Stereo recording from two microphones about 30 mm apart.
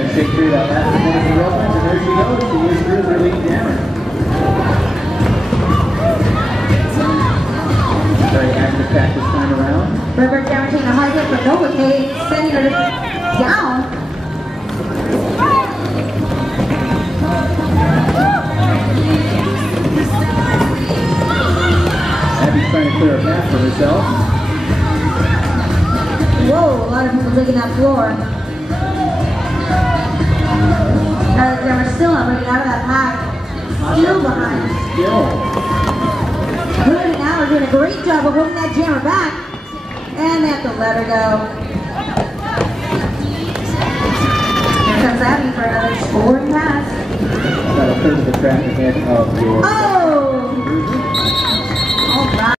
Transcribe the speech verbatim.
Take through that last minute development, and there she goes. She is through her lead jammer. Very active pack this time around. River guaranteeing a hard hit for Novocaine, sending her down. Abby's trying to clear a path for herself. Whoa, a lot of people digging that floor. Now that they were still not breaking out of that pack. Still behind. Still. Hood and Al are doing a great job of holding that jammer back. And they have to let her go. Here comes Abby for another scoring pass. About a third of the track ahead of your... Oh!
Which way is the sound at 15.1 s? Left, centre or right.
Centre.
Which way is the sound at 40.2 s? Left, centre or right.
Centre.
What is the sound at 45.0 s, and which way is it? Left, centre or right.
A woman's voice, centre.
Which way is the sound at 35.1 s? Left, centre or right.
Centre.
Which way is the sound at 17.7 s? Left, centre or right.
Centre.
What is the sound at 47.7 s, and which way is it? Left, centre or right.
Speech, centre.